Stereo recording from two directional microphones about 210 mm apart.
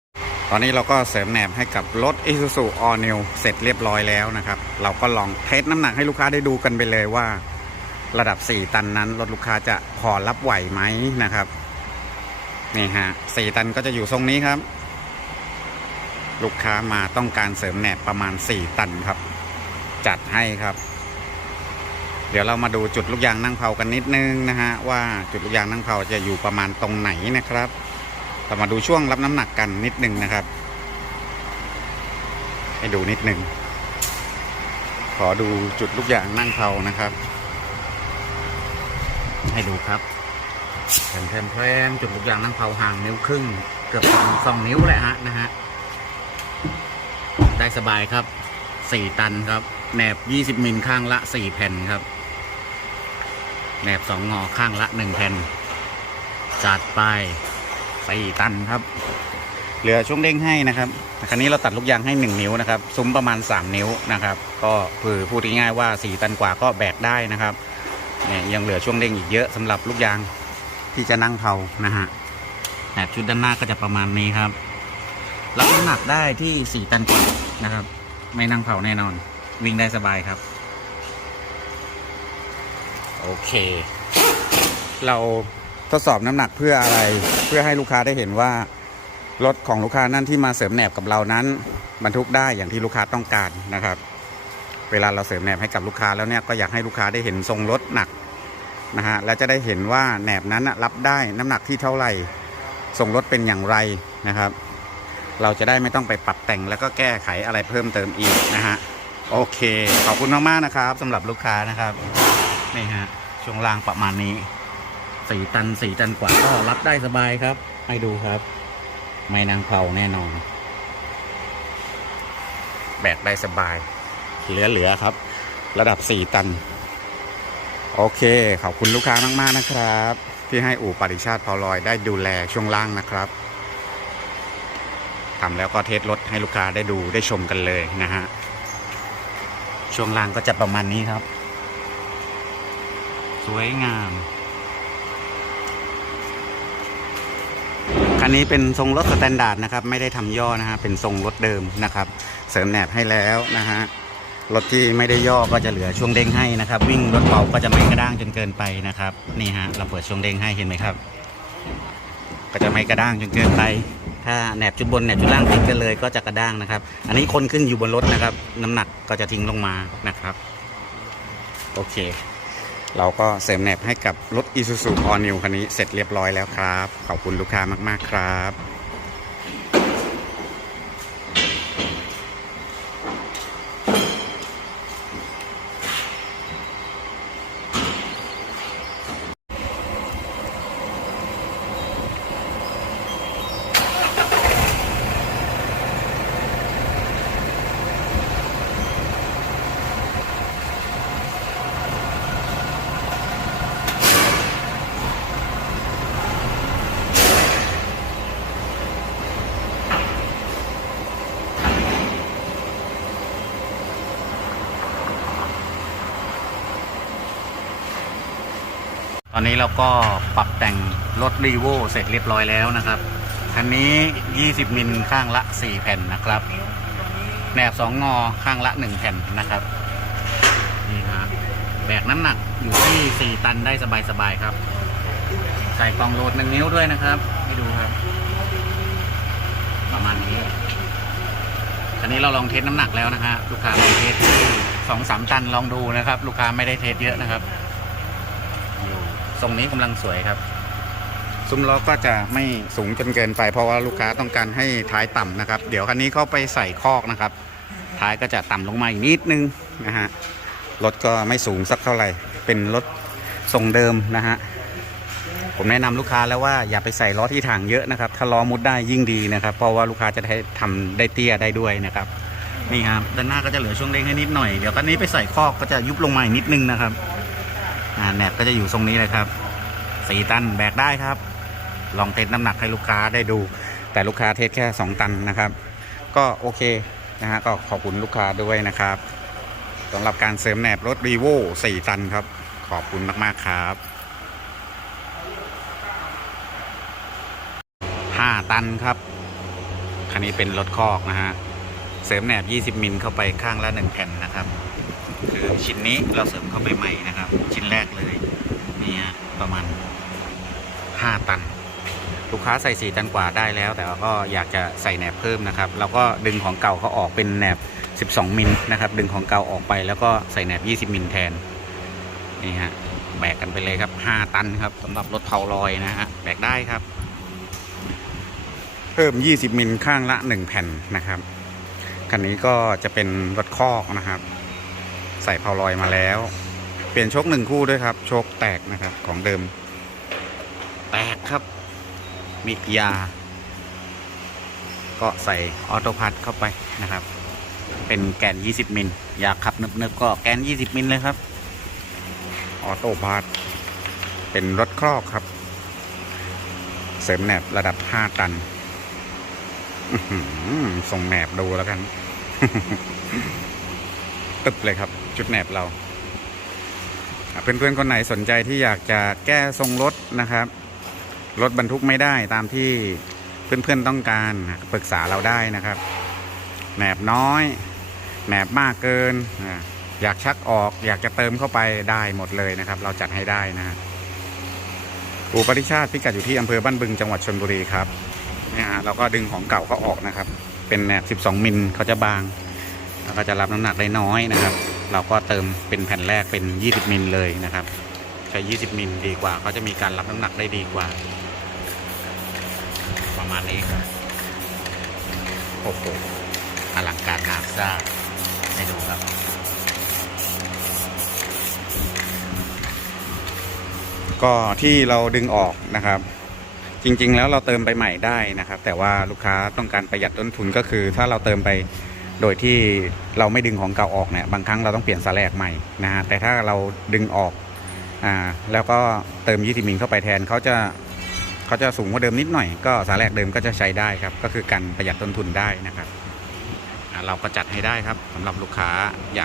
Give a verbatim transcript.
ตอนนี้เราก็เสริมแหนบให้กับรถ Isuzu All New เสร็จเรียบร้อยแล้วนะครับเราก็ลองเทสน้ำหนักให้ลูกค้าได้ดูกันไปเลยว่าระดับสี่ตันนั้นรถลูกค้าจะพอรับไหวไหมนะครับนี่ฮะสี่ตันก็จะอยู่ทรงนี้ครับลูกค้ามาต้องการเสริมแหนบประมาณสี่ตันครับจัดให้ครับเดี๋ยวเรามาดูจุดลูกยางนั่งเผากันนิดนึงนะฮะว่าจุดลูกยางนั่งเผาจะอยู่ประมาณตรงไหนนะครับเรามาดูช่วงรับน้ำหนักกันนิดนึงนะครับให้ดูนิดนึงขอดูจุดลูกยางนั่งเผานะครับให้ดูครับแผ่นแผ่นแผ่นจุดลูกยางนั่งเผาห่างนิ้วครึ่งเกือบสองนิ้วแหละฮะนะฮะได้สบายครับสี่ตันครับแหนบยี่สิบมิลข้างละสี่แผ่นครับแหนบสองงอข้างละหนึ่งแผ่นจัดไปสี่ตันครับเหลือช่วงเด้งให้นะครับคราวนี้เราตัดลูกยางให้หนึ่งนิ้วนะครับซุ้มประมาณสามนิ้วนะครับก็คือพูดง่ายๆว่าสี่ตันกว่าก็แบกได้นะครับเนี่ยยังเหลือช่วงเด้งอีกเยอะสำหรับลูกยางที่จะนั่งเผานะฮะแหนบชุดด้านหน้าก็จะประมาณนี้ครับรับน้ำหนักได้ที่สี่ตันกว่านะครับไม่นั่งเผาแน่นอนวิ่งได้สบายครับโอเคเราทดสอบน้ำหนักเพื่ออะไรเพื่อให้ลูกค้าได้เห็นว่ารถของลูกค้านั้นที่มาเสริมแหนบกับเรานั้นบรรทุกได้อย่างที่ลูกค้าต้องการนะครับเวลาเราเสริมแหนบให้กับลูกค้าแล้วเนี่ยก็อยากให้ลูกค้าได้เห็นทรงรถหนักนะฮะและจะได้เห็นว่าแหนบนั้นรับได้น้ำหนักที่เท่าไหร่ทรงรถเป็นอย่างไรนะครับเราจะได้ไม่ต้องไปปรับแต่งแล้วก็แก้ไขอะไรเพิ่มเติมอีกนะฮะโอเคขอบคุณมากๆนะครับสำหรับลูกค้านะครับนี่ฮะช่วงล่างประมาณนี้สี่ตันสี่ตันกว่าก็รับได้สบายครับให้ดูครับไม่นั่งเผาแน่นอนแบกได้สบายเหลือๆครับระดับสี่ตันโอเคขอบคุณลูกค้ามากๆนะครับที่ให้อู่ปฏิชาติเผาลอยได้ดูแลช่วงล่างนะครับทำแล้วก็เทสรถให้ลูกค้าได้ดูได้ชมกันเลยนะฮะช่วงล่างก็จะประมาณนี้ครับสวยงามคันนี้เป็นทรงรถสแตนดาร์ดนะครับไม่ได้ทำย่อนะฮะเป็นทรงรถเดิมนะครับเสริมแหนบให้แล้วนะฮะรถที่ไม่ได้ย่อก็จะเหลือช่วงเด้งให้นะครับวิ่งรถเบาก็จะไม่กระด้างจนเกินไปนะครับนี่ฮะเราเปิดช่วงเด้งให้เห็นไหมครับก็จะไม่กระด้างจนเกินไปถ้าแหนบจุดบนแหนบจุดล่างติดกันเลยก็จะกระด้างนะครับอันนี้คนขึ้นอยู่บนรถนะครับน้ำหนักก็จะทิ้งลงมานะครับโอเคเราก็เสริมแหนบให้กับรถ Isuzu All New คันนี้เสร็จเรียบร้อยแล้วครับขอบคุณลูกค้ามากๆครับตอนนี้เราก็ปรับแต่งรถรีโวเสร็จเรียบร้อยแล้วนะครับคันนี้ยี่สิบมิลข้างละสี่แผ่นนะครับ แหนบสองงอข้างละหนึ่งแผ่นนะครับนี่ครับแบกน้ำหนักอยู่ที่สี่ตันได้สบายๆครับใส่กล่องโหลดหนึ่งนิ้วด้วยนะครับให้ดูครับประมาณนี้อันนี้เราลองเทสน้ำหนักแล้วนะฮะลูกค้าลองเทสที่สองสามตันลองดูนะครับลูกค้าไม่ได้เทสเยอะนะครับทรงนี้กำลังสวยครับซุ้มล้อก็จะไม่สูงจนเกินไปเพราะว่าลูกค้าต้องการให้ท้ายต่ำนะครับเดี๋ยวคันนี้เขาไปใส่คอกนะครับท้ายก็จะต่ำลงมาอีกนิดนึงนะฮะรถก็ไม่สูงสักเท่าไหร่เป็นรถทรงเดิมนะฮะผมแนะนำลูกค้าแล้วว่าอย่าไปใส่ล้อที่ถังเยอะนะครับถ้าล้อมุดได้ยิ่งดีนะครับเพราะว่าลูกค้าจะได้ทำได้เตี้ยได้ด้วยนะครับนี่ครับด้านหน้าก็จะเหลือช่วงเร่งให้นิดหน่อยเดี๋ยวคันนี้ไปใส่คอกก็จะยุบลงมาอีกนิดนึงนะครับแหนบก็จะอยู่ทรงนี้เลยครับสี่ตันแบกได้ครับลองเทสน้ำหนักให้ลูกค้าได้ดูแต่ลูกค้าเทสแค่สองตันนะครับก็โอเคนะฮะก็ขอบคุณลูกค้าด้วยนะครับสำหรับการเสริมแหนบรถ Revo สี่ตันครับขอบคุณมากๆครับห้าตันครับคันนี้เป็นรถคอกนะฮะเสริมแหนบยี่สิบมิลเข้าไปข้างละหนึ่งแผ่นนะครับคือชิ้นนี้เราเสริมเข้าไปใหม่นะครับชิ้นแรกเลยนี่ฮะประมาณห้าตันลูกค้าใส่สี่ตันกว่าได้แล้วแต่ก็อยากจะใส่แหนบเพิ่มนะครับเราก็ดึงของเก่าเขาออกเป็นแหนบสิบสองมิลนะครับดึงของเก่าออกไปแล้วก็ใส่แหนบยี่สิบมิลแทนนี่ฮะแบกกันไปเลยครับห้าตันครับสำหรับรถเผาลอยนะฮะแบกได้ครับเพิ่มยี่สิบมิลข้างละหนึ่งแผ่นนะครับคันนี้ก็จะเป็นรถคอกนะครับใส่เผาลอยมาแล้วเปลี่ยนโชคหนึ่งคู่ด้วยครับโชคแตกนะครับของเดิมแตกครับมิกยาก็ใส่ออโต้พัดเข้าไปนะครับเป็นแกนยี่สิบมิลอยากขับเนิบๆก็แกนยี่สิบมิลเลยครับออโต้พัดเป็นรถคอกครับเสริมแหนบระดับห้าตันส่งแหนบดูแล้วกันตึบเลยครับชุดแหนบเราเพื่อนๆคนไหนสนใจที่อยากจะแก้ทรงรถนะครับรถบรรทุกไม่ได้ตามที่เพื่อนๆต้องการปรึกษาเราได้นะครับแหนบน้อยแหนบมากเกินอยากชักออกอยากจะเติมเข้าไปได้หมดเลยนะครับเราจัดให้ได้นะฮะอู่ปฏิชาติพิกัดอยู่ที่อำเภอบ้านบึงจังหวัดชลบุรีครับเนี่ยเราก็ดึงของเก่าก็ออกนะครับเป็นแหนบสิบสองมิลเขาจะบางแล้วก็จะรับน้ำหนักได้น้อยนะครับเราก็เติมเป็นแผ่นแรกเป็นยี่สิบมิลเลยนะครับใช้ยี่สิบมิลดีกว่าเขาจะมีการรับน้ำหนักได้ดีกว่าประมาณนี้ครับโอ้โหอลังการงานสร้างให้ดูครับก็ที่เราดึงออกนะครับจริงๆแล้วเราเติมไปใหม่ได้นะครับแต่ว่าลูกค้าต้องการประหยัดต้นทุนก็คือถ้าเราเติมไปโดยที่เราไม่ดึงของเก่าออกเนี่ยบางครั้งเราต้องเปลี่ยนสแลกใหม่นะฮะแต่ถ้าเราดึงออกอ่าแล้วก็เติมยี่สิบมิลเข้าไปแทนเขาจะเขาจะสูงกว่าเดิมนิดหน่อยก็สแลกเดิมก็จะใช้ได้ครับก็คือการประหยัดต้นทุนได้นะครับเราก็จัดให้ได้ครับสำหรับลูกค้าอยาก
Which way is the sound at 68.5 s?
Centre (ahead or behind).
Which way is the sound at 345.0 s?
10° left (ahead or behind).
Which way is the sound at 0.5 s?
5° left (ahead or behind).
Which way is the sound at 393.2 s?
5° left (ahead or behind).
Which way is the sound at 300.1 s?
5° left (ahead or behind).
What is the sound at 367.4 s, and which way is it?
Speech, 10° left (ahead or behind).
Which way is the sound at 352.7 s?
10° left (ahead or behind).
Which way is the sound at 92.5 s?
15° left (ahead or behind).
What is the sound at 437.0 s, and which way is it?
Speech, 5° left (ahead or behind).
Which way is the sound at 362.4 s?
10° left (ahead or behind).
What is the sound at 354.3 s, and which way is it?
Speech, 10° left (ahead or behind).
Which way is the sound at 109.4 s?
5° left (ahead or behind).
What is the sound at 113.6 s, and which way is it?
A man's voice, 5° left (ahead or behind).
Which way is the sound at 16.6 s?
5° left (ahead or behind).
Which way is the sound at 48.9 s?
5° right (ahead or behind).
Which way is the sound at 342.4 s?
5° left (ahead or behind).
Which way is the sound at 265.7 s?
10° left (ahead or behind).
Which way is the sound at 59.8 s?
Centre (ahead or behind).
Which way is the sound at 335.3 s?
10° left (ahead or behind).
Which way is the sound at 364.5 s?
5° left (ahead or behind).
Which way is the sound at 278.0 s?
15° left (ahead or behind).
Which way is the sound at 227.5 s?
5° left (ahead or behind).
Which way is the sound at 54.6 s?
Centre (ahead or behind).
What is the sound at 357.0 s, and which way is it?
Speech, 15° left (ahead or behind).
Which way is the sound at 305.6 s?
5° left (ahead or behind).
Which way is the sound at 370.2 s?
10° left (ahead or behind).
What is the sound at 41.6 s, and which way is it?
Speech, 15° right (ahead or behind).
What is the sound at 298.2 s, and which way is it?
Quack, 5° left (ahead or behind).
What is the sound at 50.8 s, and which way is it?
Speech, 5° right (ahead or behind).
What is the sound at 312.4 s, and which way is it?
Speech, 10° left (ahead or behind).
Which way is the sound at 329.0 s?
15° left (ahead or behind).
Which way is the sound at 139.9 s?
10° left (ahead or behind).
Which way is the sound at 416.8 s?
10° left (ahead or behind).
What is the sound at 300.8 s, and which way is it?
Speech, 5° left (ahead or behind).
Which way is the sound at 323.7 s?
5° left (ahead or behind).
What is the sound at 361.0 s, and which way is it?
Speech, 10° left (ahead or behind).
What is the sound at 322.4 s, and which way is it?
Speech, 5° left (ahead or behind).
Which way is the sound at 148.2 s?
10° left (ahead or behind).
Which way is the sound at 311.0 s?
5° left (ahead or behind).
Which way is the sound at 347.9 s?
10° left (ahead or behind).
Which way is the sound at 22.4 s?
5° left (ahead or behind).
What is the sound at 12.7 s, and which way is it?
A man's voice, 10° left (ahead or behind).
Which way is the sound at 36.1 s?
Centre (ahead or behind).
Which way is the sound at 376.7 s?
10° left (ahead or behind).